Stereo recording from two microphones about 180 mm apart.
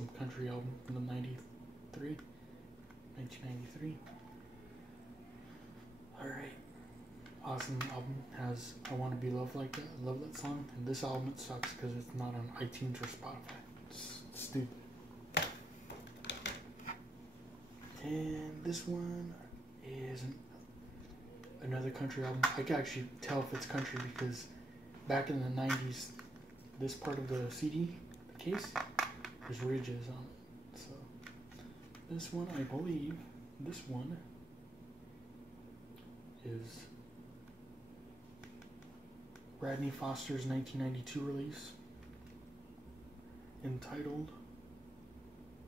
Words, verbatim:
country album from ninety-three, nineteen ninety-three. Alright, awesome album. Has I Want to Be Loved Like That. I love that song. And this album, it sucks because it's not on iTunes or Spotify. It's stupid. And this one is an, another country album. I can actually tell if it's country because back in the nineties, this part of the C D, the case, there's ridges on it. So this one, I believe, this one is Radney Foster's nineteen ninety-two release entitled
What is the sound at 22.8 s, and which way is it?
Speech, centre (ahead or behind).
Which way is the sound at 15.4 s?
75° left (ahead or behind).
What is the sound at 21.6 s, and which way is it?
Speech, centre (ahead or behind).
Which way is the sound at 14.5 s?
15° left (ahead or behind).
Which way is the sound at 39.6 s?
Centre (ahead or behind).